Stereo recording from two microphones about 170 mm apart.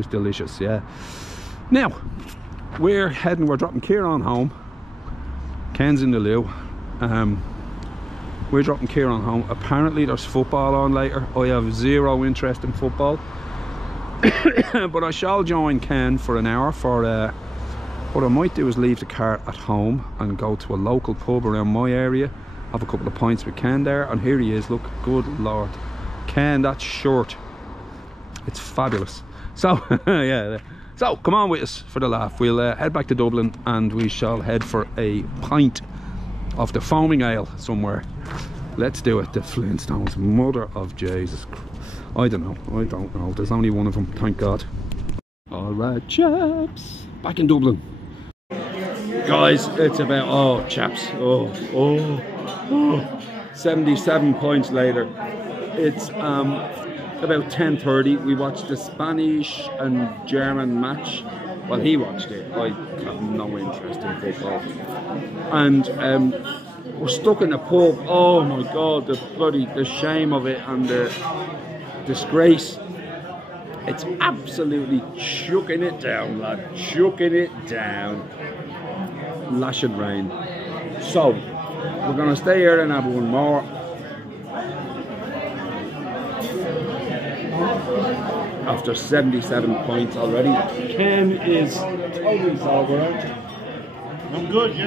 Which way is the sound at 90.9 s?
45° right (ahead or behind).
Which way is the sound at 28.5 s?
Centre (ahead or behind).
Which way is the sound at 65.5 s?
5° right (ahead or behind).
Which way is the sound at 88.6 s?
10° right (ahead or behind).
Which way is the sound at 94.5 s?
10° right (ahead or behind).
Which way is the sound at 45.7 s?
20° left (ahead or behind).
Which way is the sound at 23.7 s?
Centre (ahead or behind).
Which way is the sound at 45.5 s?
10° left (ahead or behind).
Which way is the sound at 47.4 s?
35° left (ahead or behind).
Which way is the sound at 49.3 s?
Centre (ahead or behind).